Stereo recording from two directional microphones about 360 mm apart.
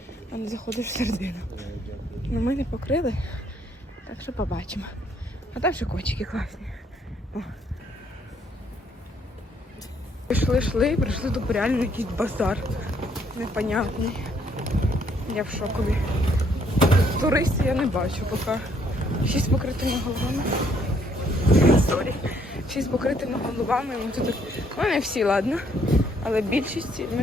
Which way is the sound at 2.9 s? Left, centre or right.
Left.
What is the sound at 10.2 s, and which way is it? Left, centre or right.
Speech, centre.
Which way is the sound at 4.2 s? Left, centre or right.
Centre.